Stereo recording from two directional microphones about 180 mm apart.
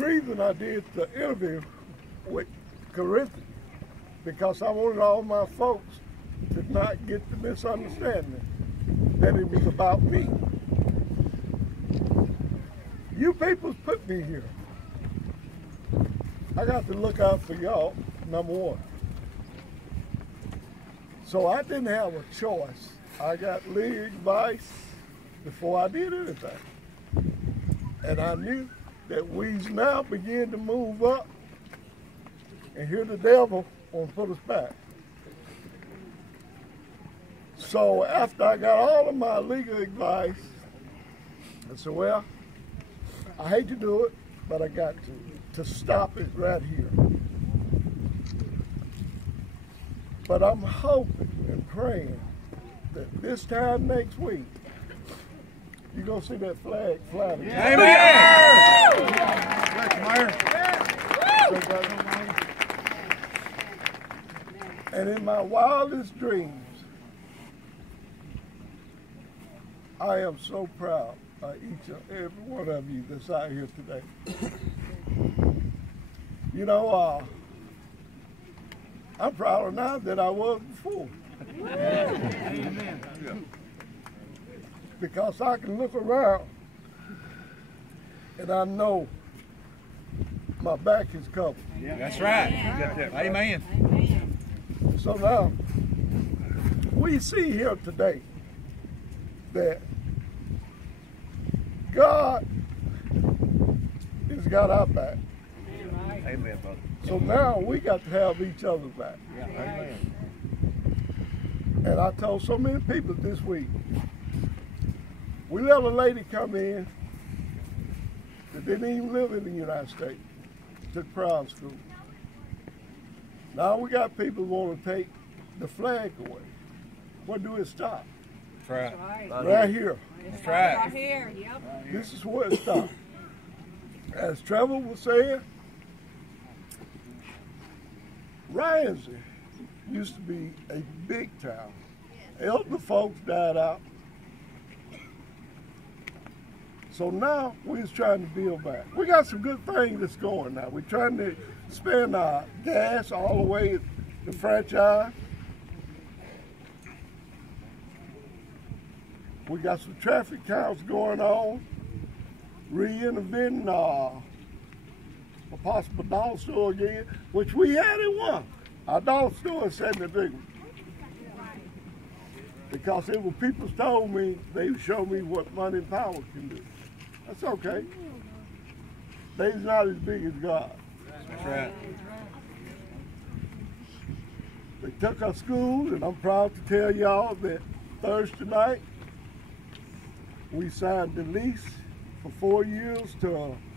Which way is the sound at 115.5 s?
25° right (ahead or behind).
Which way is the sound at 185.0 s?
20° right (ahead or behind).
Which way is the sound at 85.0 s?
20° right (ahead or behind).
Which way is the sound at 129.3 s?
20° right (ahead or behind).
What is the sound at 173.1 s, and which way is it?
Speech, 25° right (ahead or behind).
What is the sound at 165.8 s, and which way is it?
Speech, 25° right (ahead or behind).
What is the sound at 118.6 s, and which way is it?
Speech, 20° right (ahead or behind).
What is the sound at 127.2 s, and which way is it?
Speech, 20° right (ahead or behind).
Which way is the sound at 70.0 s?
15° right (ahead or behind).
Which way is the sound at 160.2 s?
20° right (ahead or behind).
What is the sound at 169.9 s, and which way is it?
Speech, 20° right (ahead or behind).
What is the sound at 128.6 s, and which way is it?
Speech, centre (ahead or behind).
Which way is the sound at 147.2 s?
20° right (ahead or behind).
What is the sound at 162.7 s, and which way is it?
Speech, 20° right (ahead or behind).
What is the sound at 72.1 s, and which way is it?
Speech, 20° right (ahead or behind).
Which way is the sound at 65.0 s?
20° right (ahead or behind).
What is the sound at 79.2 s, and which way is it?
Speech, 20° right (ahead or behind).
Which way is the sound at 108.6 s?
20° right (ahead or behind).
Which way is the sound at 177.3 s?
20° right (ahead or behind).